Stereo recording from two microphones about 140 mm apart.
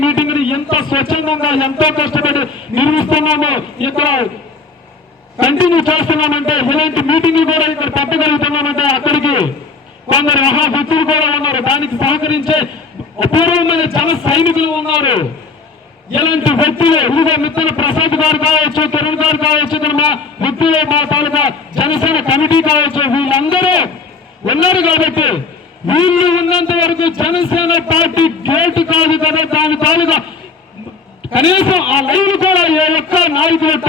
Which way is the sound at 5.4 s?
35° left (ahead or behind).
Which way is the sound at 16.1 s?
35° left (ahead or behind).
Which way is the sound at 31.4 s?
35° left (ahead or behind).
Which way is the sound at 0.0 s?
35° left (ahead or behind).